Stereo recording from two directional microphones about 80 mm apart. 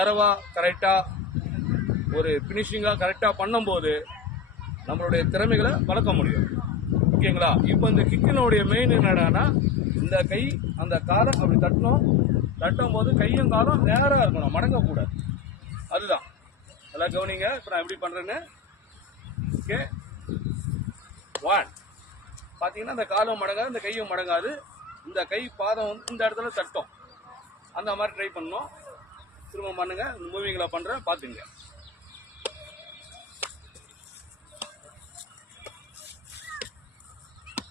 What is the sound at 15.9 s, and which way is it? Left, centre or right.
A man's voice, right.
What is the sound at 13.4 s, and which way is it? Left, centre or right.
Speech, right.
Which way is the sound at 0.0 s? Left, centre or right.
Centre.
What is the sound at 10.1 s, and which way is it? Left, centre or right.
Speech, right.